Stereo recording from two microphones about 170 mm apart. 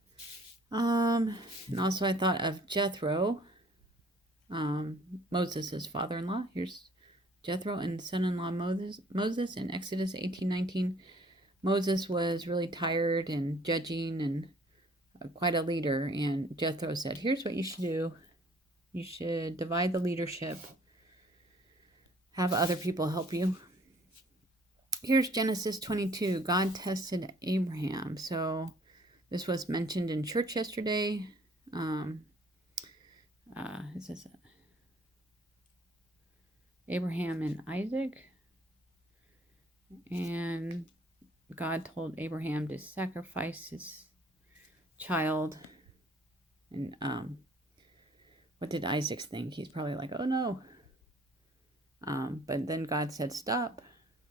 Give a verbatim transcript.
Um, and also I thought of Jethro, um, Moses' father-in-law. Here's Jethro and son-in-law Moses. Moses in Exodus eighteen nineteen. Moses was really tired and judging and uh, quite a leader. And Jethro said, here's what you should do. You should divide the leadership. Have other people help you. Here's Genesis twenty-two. God tested Abraham. So this was mentioned in church yesterday. Um, uh, is this Abraham and Isaac? And God told Abraham to sacrifice his child. And um, what did Isaac think? He's probably like, oh no. Um, but then God said, stop.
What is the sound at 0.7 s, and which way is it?
Speech, 25° right (ahead or behind).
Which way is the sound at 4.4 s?
30° right (ahead or behind).